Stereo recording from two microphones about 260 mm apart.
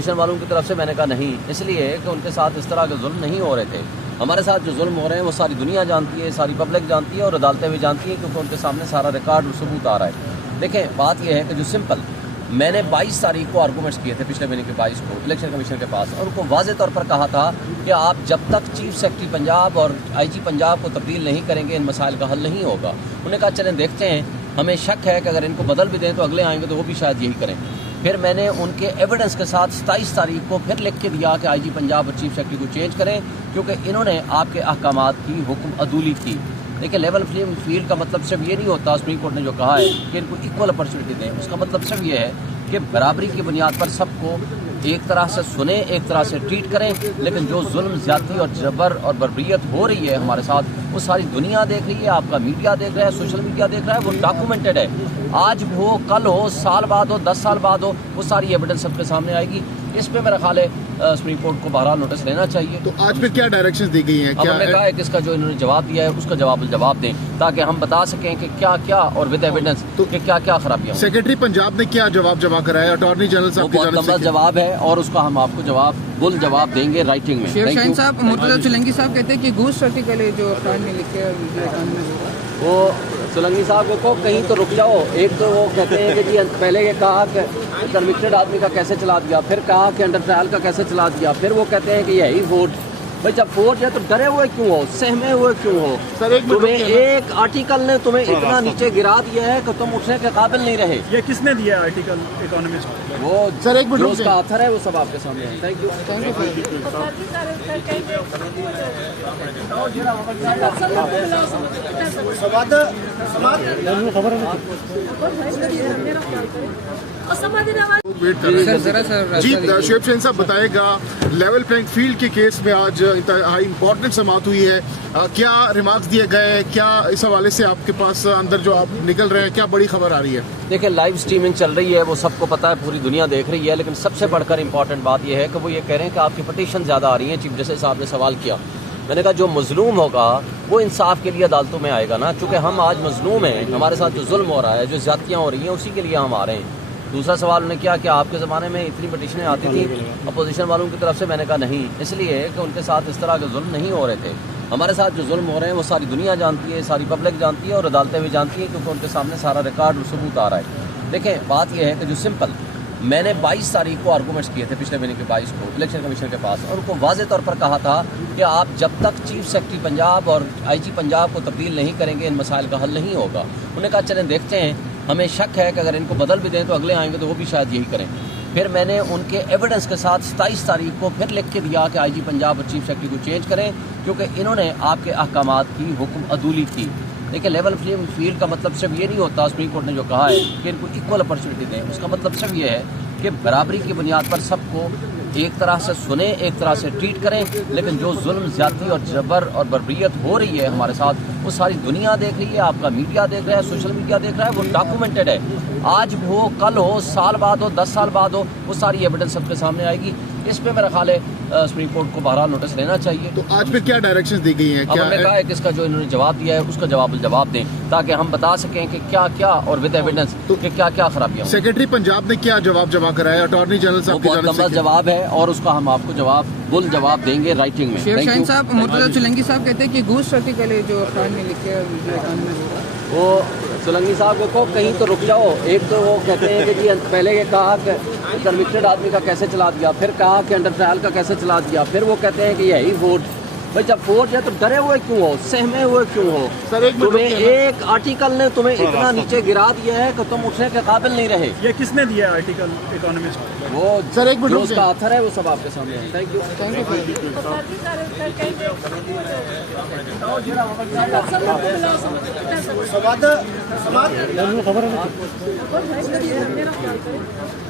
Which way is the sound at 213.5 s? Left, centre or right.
Left.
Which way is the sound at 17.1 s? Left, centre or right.
Centre.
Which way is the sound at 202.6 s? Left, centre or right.
Centre.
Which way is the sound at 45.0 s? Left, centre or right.
Centre.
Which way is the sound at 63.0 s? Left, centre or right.
Left.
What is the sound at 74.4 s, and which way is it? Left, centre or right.
Speech, centre.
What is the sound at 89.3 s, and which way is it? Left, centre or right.
Speech, right.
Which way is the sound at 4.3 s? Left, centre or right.
Right.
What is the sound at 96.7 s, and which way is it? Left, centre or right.
Speech, centre.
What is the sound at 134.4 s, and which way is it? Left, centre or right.
Speech, centre.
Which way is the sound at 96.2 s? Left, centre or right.
Centre.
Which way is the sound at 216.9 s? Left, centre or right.
Centre.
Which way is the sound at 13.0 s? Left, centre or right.
Right.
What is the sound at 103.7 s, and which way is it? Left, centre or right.
Speech, centre.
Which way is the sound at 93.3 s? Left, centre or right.
Right.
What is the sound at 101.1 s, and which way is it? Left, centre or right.
Speech, right.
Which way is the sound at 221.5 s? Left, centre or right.
Left.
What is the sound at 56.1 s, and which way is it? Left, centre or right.
Speech, centre.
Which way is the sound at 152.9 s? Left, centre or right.
Centre.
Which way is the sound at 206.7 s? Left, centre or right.
Centre.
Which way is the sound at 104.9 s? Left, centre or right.
Right.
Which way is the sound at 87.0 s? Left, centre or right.
Centre.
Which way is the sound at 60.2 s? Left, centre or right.
Centre.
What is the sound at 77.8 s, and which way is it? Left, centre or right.
Speech, right.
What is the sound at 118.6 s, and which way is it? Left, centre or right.
Speech, right.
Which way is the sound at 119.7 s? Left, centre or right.
Left.